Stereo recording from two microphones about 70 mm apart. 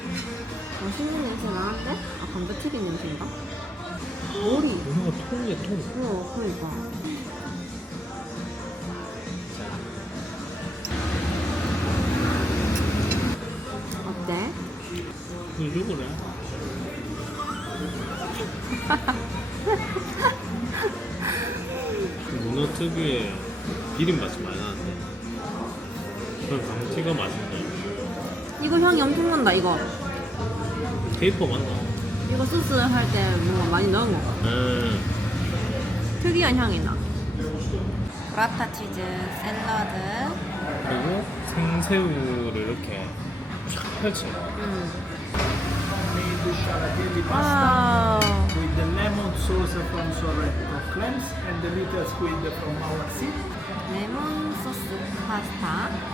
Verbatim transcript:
맛있는 냄새 나는데? 아, 감자튀김 냄새인가? 머리. 뭔가 통이야, 통. 어, 그러니까. 어때? 왜 그래? 문어 특유의 비린 맛이 많이 나는데 그런 감튀가 맛있네. 이거 향이 엄청 난다. 이거 케이퍼 맞나? 이거 소스 할 때 뭔가 많이 넣은 거. 음. 특이한 향이 나. 브라타 치즈 샐러드 그리고 생새우를 이렇게 쫙 펼쳐. 음. Wow. With the lemon sauce from Sorrento clams and the little squid from our sea. 레몬 소스 파스타.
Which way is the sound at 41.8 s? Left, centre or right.
Left.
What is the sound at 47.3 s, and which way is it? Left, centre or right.
Speech, centre.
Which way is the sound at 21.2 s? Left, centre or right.
Right.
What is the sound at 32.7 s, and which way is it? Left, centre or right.
A woman's voice, right.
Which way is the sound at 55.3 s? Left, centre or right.
Centre.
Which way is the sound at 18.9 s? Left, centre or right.
Right.